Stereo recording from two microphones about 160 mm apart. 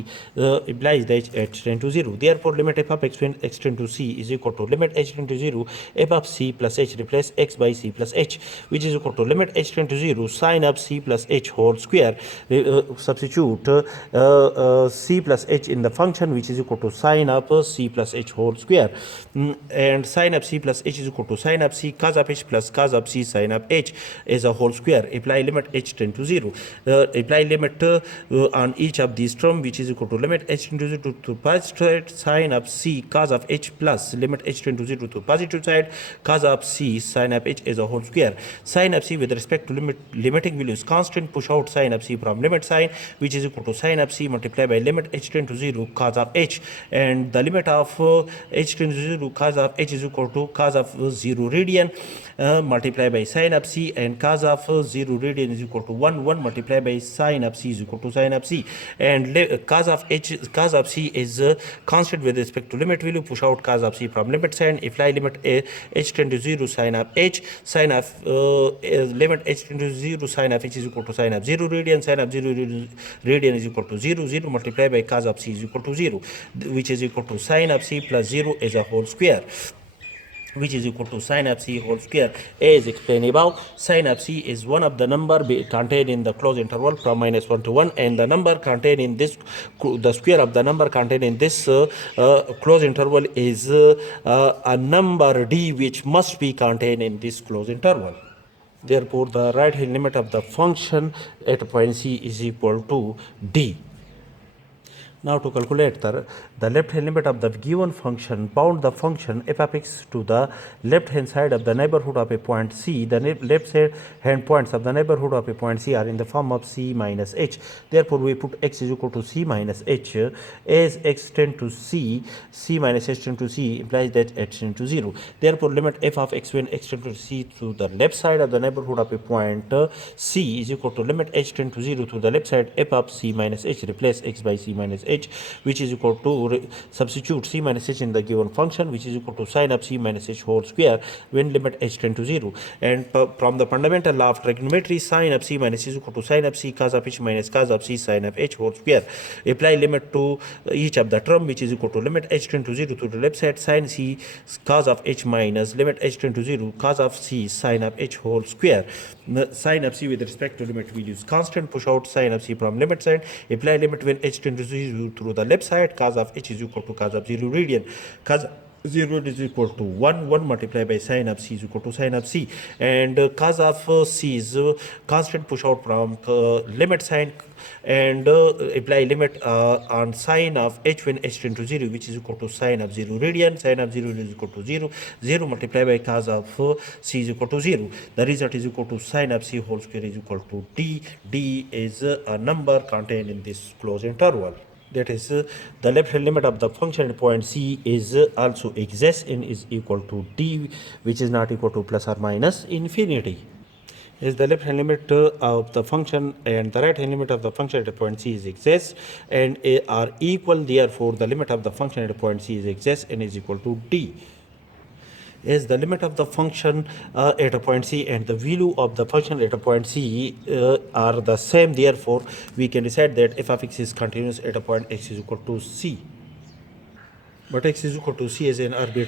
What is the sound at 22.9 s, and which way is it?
A man's voice, 55° right (ahead or behind).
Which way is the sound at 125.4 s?
40° right (ahead or behind).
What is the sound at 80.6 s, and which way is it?
A man's voice, 55° right (ahead or behind).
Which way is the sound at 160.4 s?
65° right (ahead or behind).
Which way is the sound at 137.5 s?
30° right (ahead or behind).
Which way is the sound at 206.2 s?
45° right (ahead or behind).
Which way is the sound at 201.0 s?
20° right (ahead or behind).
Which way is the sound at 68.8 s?
60° right (ahead or behind).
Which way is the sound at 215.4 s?
50° right (ahead or behind).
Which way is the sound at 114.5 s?
15° right (ahead or behind).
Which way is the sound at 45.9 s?
55° right (ahead or behind).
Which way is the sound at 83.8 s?
55° right (ahead or behind).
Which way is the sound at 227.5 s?
50° right (ahead or behind).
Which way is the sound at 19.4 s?
50° right (ahead or behind).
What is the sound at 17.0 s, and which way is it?
Speech, 25° right (ahead or behind).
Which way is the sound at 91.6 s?
45° right (ahead or behind).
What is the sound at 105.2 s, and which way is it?
A man's voice, 40° right (ahead or behind).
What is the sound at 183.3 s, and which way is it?
A man's voice, 55° right (ahead or behind).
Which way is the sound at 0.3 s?
35° right (ahead or behind).